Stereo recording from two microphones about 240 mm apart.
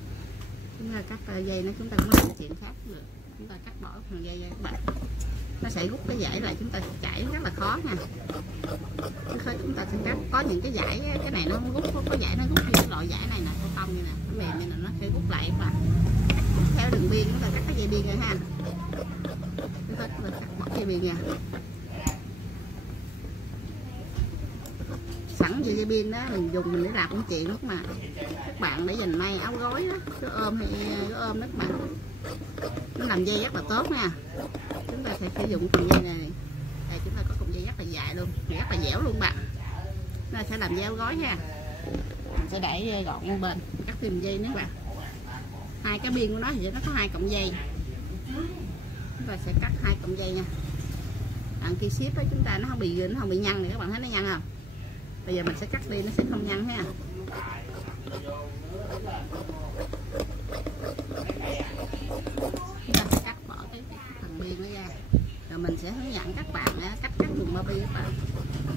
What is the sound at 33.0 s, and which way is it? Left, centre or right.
Speech, centre.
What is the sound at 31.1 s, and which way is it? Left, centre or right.
Speech, centre.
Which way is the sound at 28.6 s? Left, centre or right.
Centre.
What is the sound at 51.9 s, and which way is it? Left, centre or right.
A woman's voice, left.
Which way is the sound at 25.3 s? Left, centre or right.
Centre.